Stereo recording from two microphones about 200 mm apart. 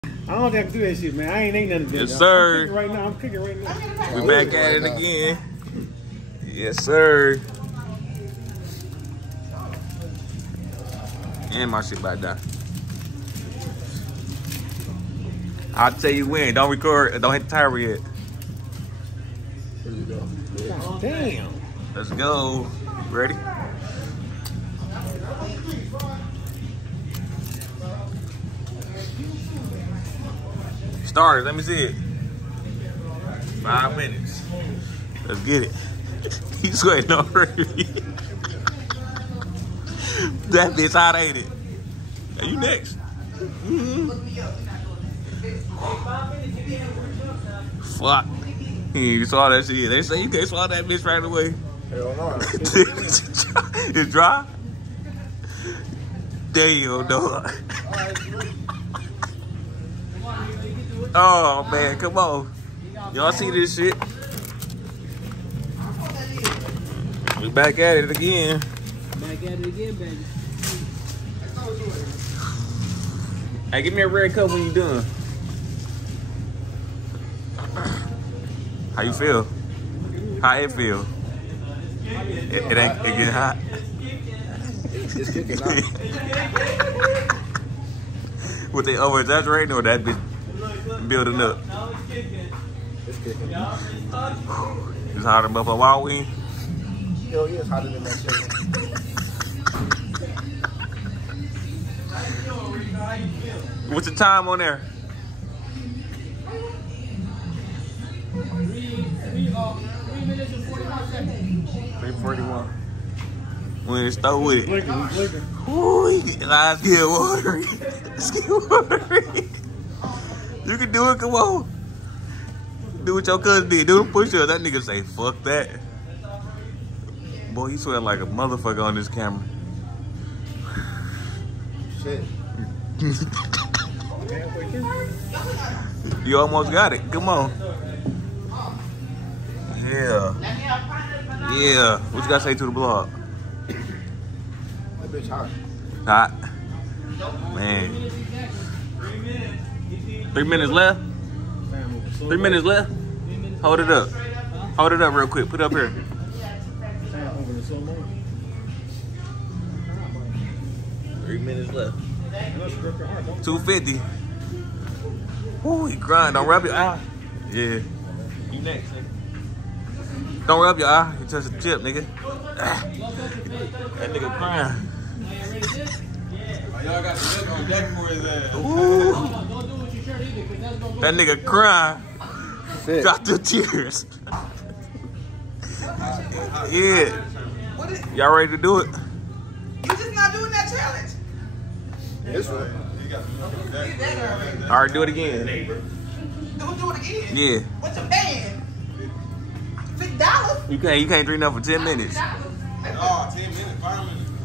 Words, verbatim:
I don't think I can do that shit, man. I ain't ain't nothing to do. Yes, sir. I'm cooking right now. I'm cooking right now. We back at it again. Yes, sir. And my shit about that. I'll tell you when. Don't record. Don't hit the timer yet. There you go. Yeah. Damn. Let's go. Ready? Stars. Let me see it. Five minutes. Let's get it. He's waiting over me. That bitch hot, ain't it? Hey, you next. Mm-hmm. Fuck. You saw that shit. They say you can't swallow that bitch right away. Hell no. It's dry? Damn, dog. Oh, man, come on. Y'all see this shit? We back at it again. Back at it again, baby. Hey, give me a red cup when you done. How you feel? How it feel? It, it ain't it getting hot. It's kicking out. What they over exaggerating or that bitch building up? It's kicking. It's hotter than Buffalo Wild Wings. Hell yeah, it's hotter than that shit. What's the time on there? three forty-one. When it's start with it. Ooh, it's get watery. It's get watery. You can do it, come on. Do what your cousin did. Do the push up. That nigga say, fuck that. Boy, he sweat like a motherfucker on this camera. Shit. You almost got it. Come on. Yeah. Yeah. What you gotta say to the blog? That bitch hot. Hot? Man. Three minutes left? Three minutes left? Hold it up. Hold it up real quick. Put it up here. Three minutes left. two fifty. Ooh, he grind. Don't rub your eye. Yeah. You next, nigga. Don't rub your eye. You touch the tip, nigga. Ah. That nigga crying. Y'all got the milk on deck for his ass. Ooh. That nigga crying. Shit. Got the tears. Yeah. Y'all ready to do it? You just not doing that challenge? This one. All right, do it again. Don't do it again? Yeah. What's your band? fifty dollars? You can't, you can't drink enough for ten minutes. Oh, ten minutes, five minutes.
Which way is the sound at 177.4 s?
15° left (ahead or behind).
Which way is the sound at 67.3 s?
10° left (ahead or behind).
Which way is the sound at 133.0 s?
15° left (ahead or behind).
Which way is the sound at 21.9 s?
15° left (ahead or behind).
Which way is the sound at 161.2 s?
Centre (ahead or behind).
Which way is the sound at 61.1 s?
15° left (ahead or behind).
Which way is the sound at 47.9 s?
25° left (ahead or behind).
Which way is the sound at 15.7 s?
10° left (ahead or behind).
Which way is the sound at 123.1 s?
15° left (ahead or behind).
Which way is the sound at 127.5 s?
15° left (ahead or behind).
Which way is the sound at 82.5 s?
15° left (ahead or behind).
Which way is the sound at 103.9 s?
5° left (ahead or behind).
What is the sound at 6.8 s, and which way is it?
Speech, 20° left (ahead or behind).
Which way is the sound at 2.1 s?
25° left (ahead or behind).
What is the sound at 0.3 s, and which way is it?
Speech, 45° left (ahead or behind).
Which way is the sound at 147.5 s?
20° left (ahead or behind).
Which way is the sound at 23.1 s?
15° left (ahead or behind).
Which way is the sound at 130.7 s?
15° left (ahead or behind).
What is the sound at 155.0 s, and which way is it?
Speech, 20° left (ahead or behind).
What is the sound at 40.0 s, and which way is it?
Speech, 20° left (ahead or behind).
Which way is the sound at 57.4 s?
Centre (ahead or behind).